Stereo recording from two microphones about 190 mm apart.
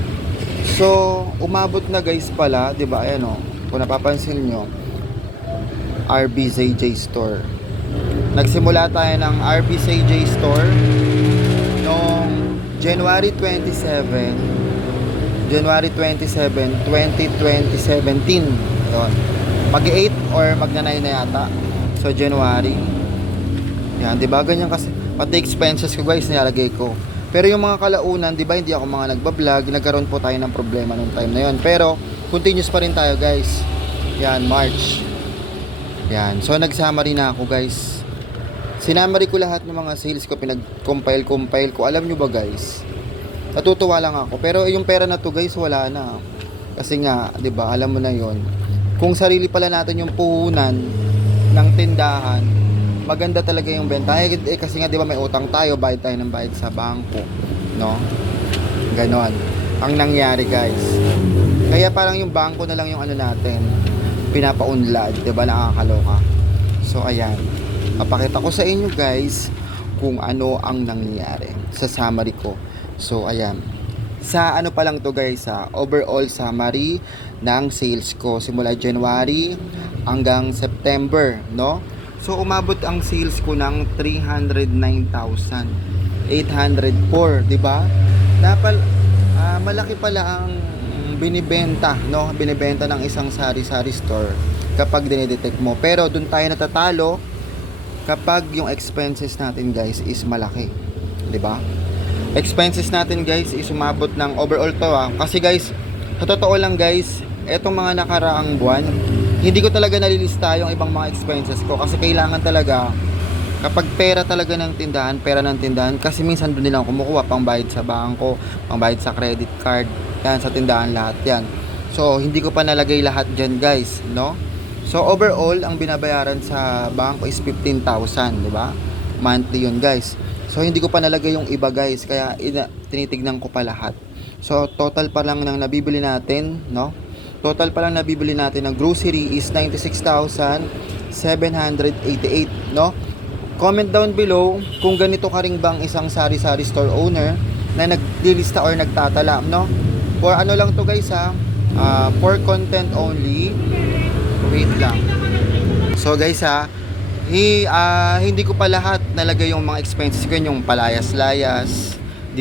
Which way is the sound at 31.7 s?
20° right (ahead or behind).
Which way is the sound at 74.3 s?
10° right (ahead or behind).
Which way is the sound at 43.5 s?
25° right (ahead or behind).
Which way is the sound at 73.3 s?
45° right (ahead or behind).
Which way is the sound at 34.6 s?
20° right (ahead or behind).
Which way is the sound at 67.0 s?
15° right (ahead or behind).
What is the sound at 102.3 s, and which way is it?
A man's voice, 10° right (ahead or behind).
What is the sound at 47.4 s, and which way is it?
Speech, 20° right (ahead or behind).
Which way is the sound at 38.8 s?
20° right (ahead or behind).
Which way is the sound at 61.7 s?
15° right (ahead or behind).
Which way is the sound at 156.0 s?
15° left (ahead or behind).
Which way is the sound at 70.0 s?
15° right (ahead or behind).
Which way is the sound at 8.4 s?
10° right (ahead or behind).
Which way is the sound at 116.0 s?
10° right (ahead or behind).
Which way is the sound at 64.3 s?
15° right (ahead or behind).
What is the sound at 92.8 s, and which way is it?
A man's voice, 15° right (ahead or behind).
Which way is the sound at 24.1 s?
15° right (ahead or behind).